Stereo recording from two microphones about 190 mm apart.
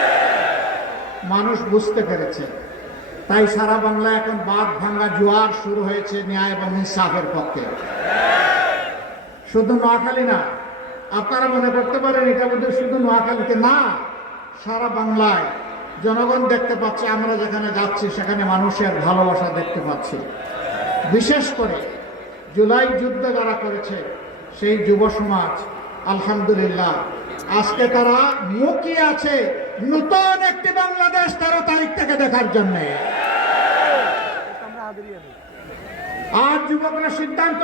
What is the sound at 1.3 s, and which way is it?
A man's voice, 40° left (ahead or behind).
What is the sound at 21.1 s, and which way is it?
A man's voice, 40° left (ahead or behind).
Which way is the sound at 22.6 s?
40° left (ahead or behind).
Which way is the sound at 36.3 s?
45° left (ahead or behind).